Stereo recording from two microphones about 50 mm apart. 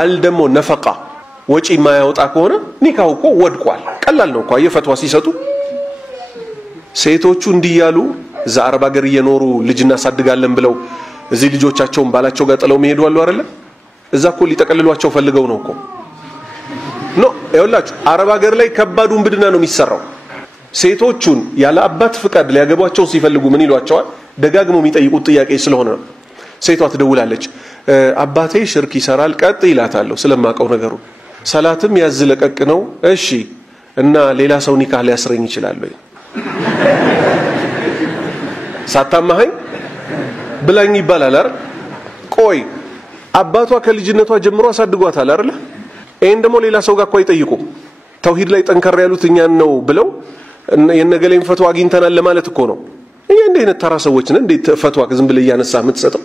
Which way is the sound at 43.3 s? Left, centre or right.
Centre.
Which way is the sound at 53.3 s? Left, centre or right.
Centre.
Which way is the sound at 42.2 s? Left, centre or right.
Centre.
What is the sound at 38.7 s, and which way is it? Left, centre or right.
A man's voice, centre.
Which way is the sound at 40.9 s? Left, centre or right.
Centre.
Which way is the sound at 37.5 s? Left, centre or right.
Centre.